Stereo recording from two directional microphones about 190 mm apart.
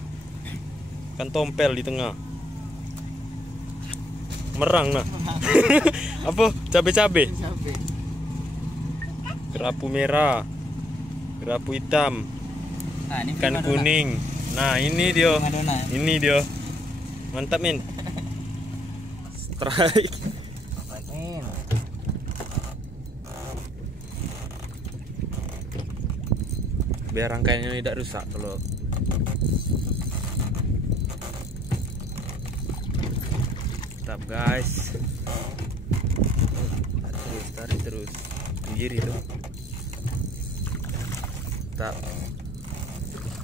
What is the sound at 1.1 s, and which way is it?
Speech, centre (ahead or behind).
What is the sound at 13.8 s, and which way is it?
Speech, 5° right (ahead or behind).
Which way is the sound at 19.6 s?
25° right (ahead or behind).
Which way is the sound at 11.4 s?
5° right (ahead or behind).